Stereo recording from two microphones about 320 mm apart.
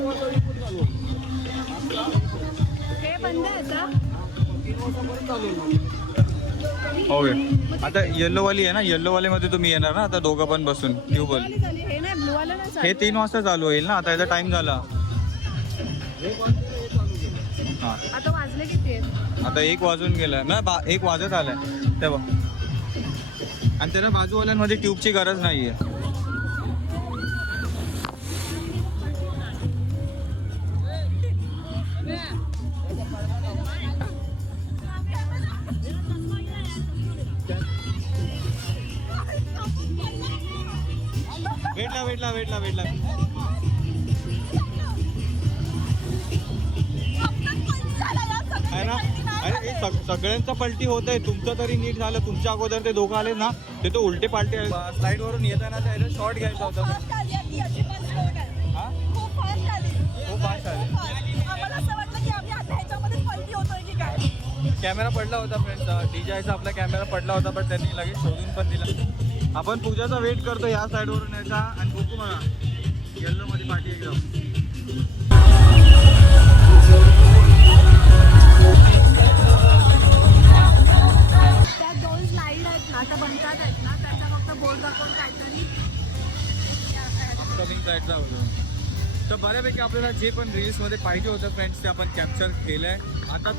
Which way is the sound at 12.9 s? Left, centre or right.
Centre.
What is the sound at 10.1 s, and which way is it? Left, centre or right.
Speech, centre.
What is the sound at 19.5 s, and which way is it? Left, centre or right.
Speech, centre.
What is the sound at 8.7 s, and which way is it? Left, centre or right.
Speech, left.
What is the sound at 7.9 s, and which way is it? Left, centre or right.
Speech, centre.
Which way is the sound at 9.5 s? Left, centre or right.
Left.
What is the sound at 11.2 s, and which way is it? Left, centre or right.
Music, centre.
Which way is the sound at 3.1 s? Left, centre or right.
Left.